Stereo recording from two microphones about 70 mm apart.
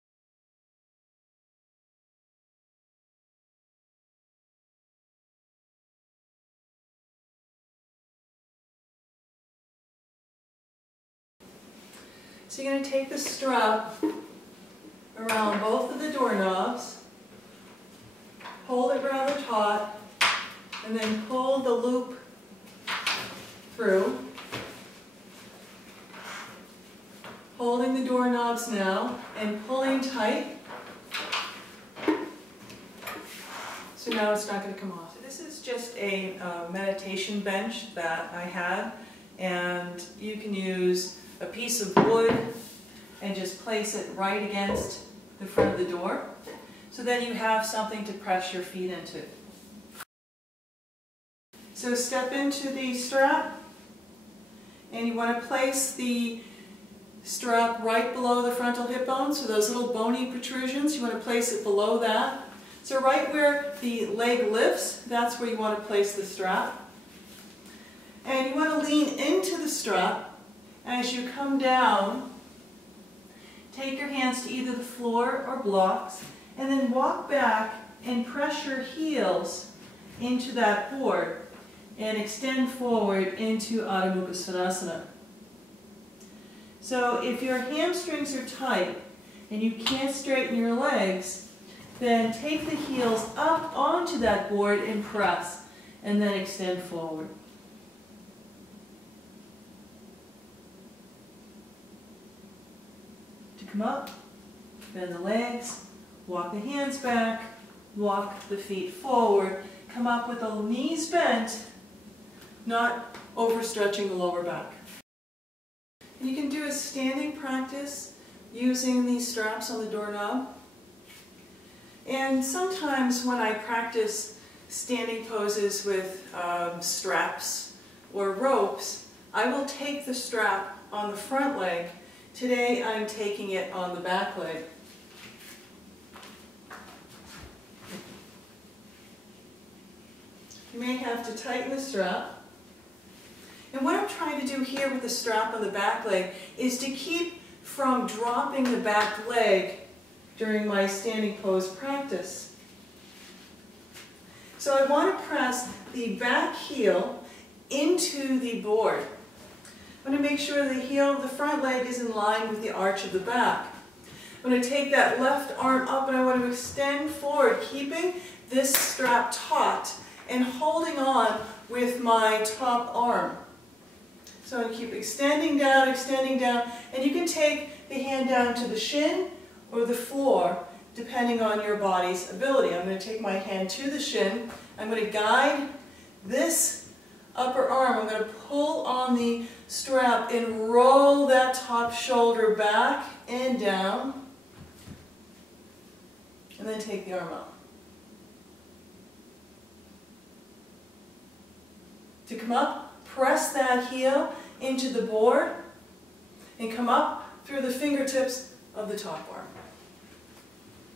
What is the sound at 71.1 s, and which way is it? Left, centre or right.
A woman's voice, centre.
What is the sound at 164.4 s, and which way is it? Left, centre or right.
Speech, centre.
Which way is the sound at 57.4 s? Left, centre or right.
Centre.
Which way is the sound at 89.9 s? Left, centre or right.
Centre.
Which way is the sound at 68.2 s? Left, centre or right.
Centre.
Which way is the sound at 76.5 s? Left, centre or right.
Centre.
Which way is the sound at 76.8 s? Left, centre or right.
Centre.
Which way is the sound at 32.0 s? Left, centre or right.
Centre.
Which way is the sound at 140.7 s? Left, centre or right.
Centre.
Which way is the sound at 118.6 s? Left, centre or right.
Centre.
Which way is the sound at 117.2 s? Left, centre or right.
Centre.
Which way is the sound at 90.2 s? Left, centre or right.
Centre.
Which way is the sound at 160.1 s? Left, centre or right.
Centre.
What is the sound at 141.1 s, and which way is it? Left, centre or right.
A woman's voice, centre.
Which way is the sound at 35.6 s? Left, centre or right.
Centre.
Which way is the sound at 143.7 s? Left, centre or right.
Centre.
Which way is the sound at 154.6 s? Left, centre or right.
Centre.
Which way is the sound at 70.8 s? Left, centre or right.
Centre.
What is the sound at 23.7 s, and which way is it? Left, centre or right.
Drawer open or close, centre.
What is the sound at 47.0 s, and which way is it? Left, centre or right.
Speech, centre.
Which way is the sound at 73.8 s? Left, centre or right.
Centre.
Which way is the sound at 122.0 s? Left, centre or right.
Centre.